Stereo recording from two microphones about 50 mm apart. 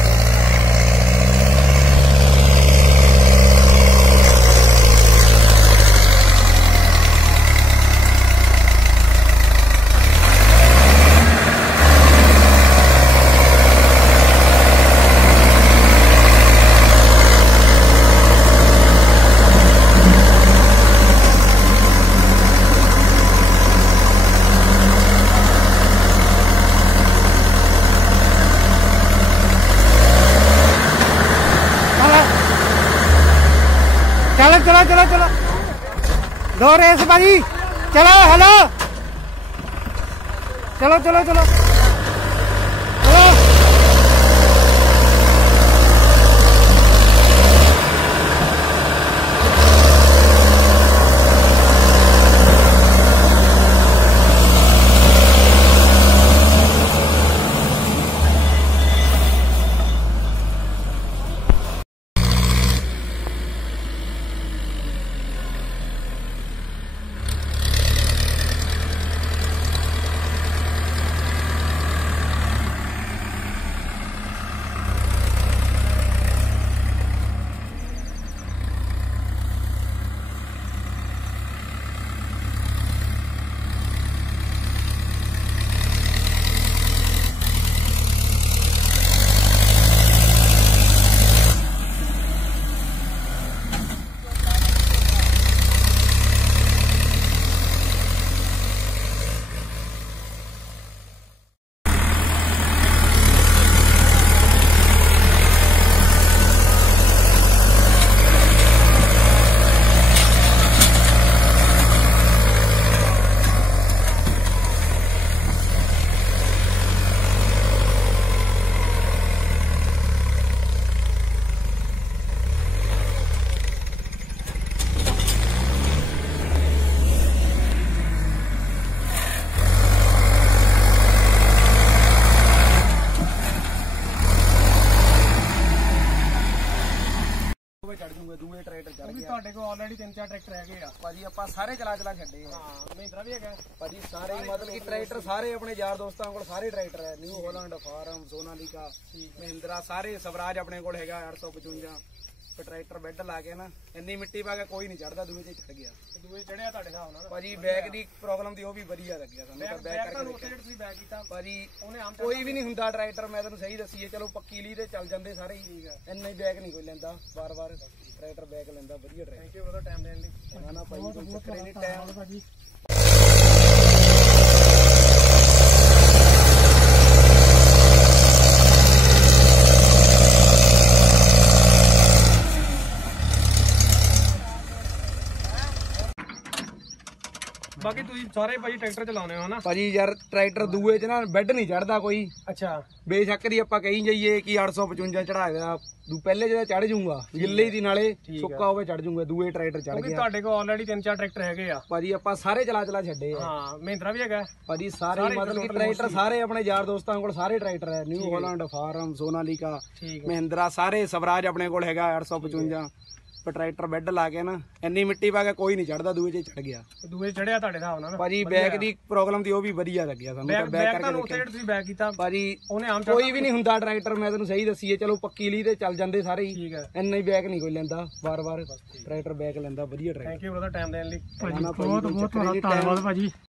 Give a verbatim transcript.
चलो चलो चलो चलो दो रेस भाजी चलो हेलो चलो चलो चलो चलो चढ़ जूंगे दूए ट्रैक्टर चढ़ गए ਤੁਹਾਡੇ ਕੋਲ ਆਲਰੇਡੀ ਤਿੰਨ ਚਾਰ ਟਰੈਕਟਰ ਹੈਗੇ ਆ ਭਾਜੀ ਆਪਾਂ ਸਾਰੇ ਚਲਾ ਚਲਾ ਛੱਡੇ ਆ ਹਾਂ ਮਹਿੰਦਰਾ ਵੀ ਹੈਗਾ ਭਾਜੀ ਸਾਰੇ ਮਤਲਬ ਕਿ ਟਰੈਕਟਰ ਸਾਰੇ ਆਪਣੇ ਯਾਰ ਦੋਸਤਾਂ ਕੋਲ ਸਾਰੇ ਟਰੈਕਟਰ ਹੈ new Holland farm Sonalika Mahindra ਸਾਰੇ ਸਵਰਾਜ ਆਪਣੇ ਕੋਲ ਹੈਗਾ ਅੱਠ ਸੌ ਪਚਵੰਜਾ ट्रैक्टर बैड ला के ना इन्नी मिट्टी पा के कोई नहीं चढ़ता दूए च चढ़ गया दूए चढ़िया ਤੁਹਾਡੇ ਹਿਸਾਬ ਨਾਲ ਭਾਜੀ ਬੈਕ ਦੀ ਪ੍ਰੋਬਲਮ ਦੀ ਉਹ ਵੀ ਵਧੀਆ ਲੱਗਿਆ ਸਾਨੂੰ ਤਾਂ ਬੈਕ ਕਰਕੇ ਉੱਥੇ ਤੁਸੀਂ ਬੈਕ ਕੀਤਾ ਭਾਜੀ ਉਹਨੇ ਆਮ ਕੋਈ ਵੀ ਨਹੀਂ ਹੁੰਦਾ ਟਰੈਕਟਰ ਮੈਂ ਤੁਹਾਨੂੰ ਸਹੀ ਦੱਸੀਏ ਚਲੋ ਪੱਕੀ ਲਈ ਤੇ ਚੱਲ ਜਾਂਦੇ ਸਾਰੇ ਹੀ ਠੀਕ ਆ ਇੰਨਾ ਹੀ ਬੈਕ ਨਹੀਂ ਕੋਈ ਲੈਂਦਾ ਬਾਰ ਬਾਰ ਟਰੈਕਟਰ ਬੈਕ ਲੈਂਦਾ ਵਧੀਆ tractor thank you brother time ਦੇਣ ਲਈ ਨਾ ਨਾ ਭਾਈ ਕੋਈ ਚੱਕਰ ਨਹੀਂ ਟਾਈਮ ਭਾਜੀ बाकी तुम सारे भाजी ट्रैक्टर चलाने हो ना भाजी यार ट्रैक्टर दूए च ना बैड नहीं चढ़ता कोई अच्छा बेशक दी आपां कही जाइए कि आठ सौ पचवंजा चढ़ा दिया पहले जो चढ़ जूंगा गिले दी नाले सुक्का होवे चढ़ जूंगा दूए ट्रैक्टर चढ़ गया ਤੁਹਾਡੇ ਕੋਲ ਆਲਰੇਡੀ ਤਿੰਨ ਚਾਰ ਟਰੈਕਟਰ ਹੈਗੇ ਆ ਭਾਜੀ ਆਪਾਂ ਸਾਰੇ ਚਲਾ ਚਲਾ ਛੱਡੇ ਆ ਹਾਂ ਮਹਿੰਦਰਾ ਵੀ ਹੈਗਾ ਭਾਜੀ ਸਾਰੇ ਮਤਲਬ ਕਿ ਟਰੈਕਟਰ ਸਾਰੇ ਆਪਣੇ ਯਾਰ ਦੋਸਤਾਂ ਕੋਲ ਸਾਰੇ ਟਰੈਕਟਰ ਹੈ new Holland farm Sonalika Mahindra ਸਾਰੇ ਸਵਰਾਜ ਆਪਣੇ ਕੋਲ ਹੈਗਾ ਅੱਠ ਸੌ ਪਚਵੰਜਾ ट्रैक्टर बैड ला के ना इन्नी मिट्टी पा के कोई नहीं चढ़ता दूए च चढ़ गया दूए चढ़िया ਤੁਹਾਡੇ ਹਿਸਾਬ ਨਾਲ ਭਾਜੀ ਬੈਕ ਦੀ ਪ੍ਰੋਬਲਮ ਦੀ ਉਹ ਵੀ ਵਧੀਆ ਲੱਗਿਆ ਸਾਨੂੰ ਤਾਂ ਬੈਕ ਕਰਕੇ ਉੱਥੇ ਤੁਸੀਂ ਬੈਕ ਕੀਤਾ ਭਾਜੀ ਉਹਨੇ ਆਮ ਕੋਈ ਵੀ ਨਹੀਂ ਹੁੰਦਾ ਟਰੈਕਟਰ ਮੈਂ ਤੁਹਾਨੂੰ ਸਹੀ ਦੱਸੀਏ ਚਲੋ ਪੱਕੀ ਲਈ ਤੇ ਚੱਲ ਜਾਂਦੇ ਸਾਰੇ ਹੀ ਠੀਕ ਹੈ ਇੰਨਾ ਹੀ ਬੈਕ ਨਹੀਂ ਕੋਈ ਲੈਂਦਾ ਬਾਰ ਬਾਰ ਟਰੈਕਟਰ ਬੈਕ ਲੈਂਦਾ ਵਧੀਆ tractor thank you brother time ਦੇਣ ਲਈ ਭਾਜੀ ਬਹੁਤ ਬਹੁਤ ਧੰਨਵਾਦ ਭਾਜੀ।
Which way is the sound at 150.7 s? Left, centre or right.
Centre.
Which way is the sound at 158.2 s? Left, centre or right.
Centre.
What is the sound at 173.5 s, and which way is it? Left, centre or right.
Vehicle, centre.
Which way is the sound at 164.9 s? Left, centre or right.
Left.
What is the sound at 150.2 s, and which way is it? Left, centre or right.
Speech, centre.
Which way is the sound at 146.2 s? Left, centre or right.
Centre.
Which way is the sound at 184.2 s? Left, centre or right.
Right.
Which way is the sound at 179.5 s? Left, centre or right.
Right.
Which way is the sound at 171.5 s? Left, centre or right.
Centre.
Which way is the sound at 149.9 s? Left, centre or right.
Centre.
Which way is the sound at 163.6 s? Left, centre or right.
Centre.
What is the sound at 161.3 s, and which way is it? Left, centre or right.
Speech, centre.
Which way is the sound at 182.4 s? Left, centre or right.
Right.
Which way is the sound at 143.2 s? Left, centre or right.
Right.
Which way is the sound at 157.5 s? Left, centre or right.
Left.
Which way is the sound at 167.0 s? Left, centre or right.
Centre.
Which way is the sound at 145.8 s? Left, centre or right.
Centre.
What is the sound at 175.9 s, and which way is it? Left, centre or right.
Vehicle, centre.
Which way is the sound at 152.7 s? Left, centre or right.
Centre.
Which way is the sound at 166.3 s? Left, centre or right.
Left.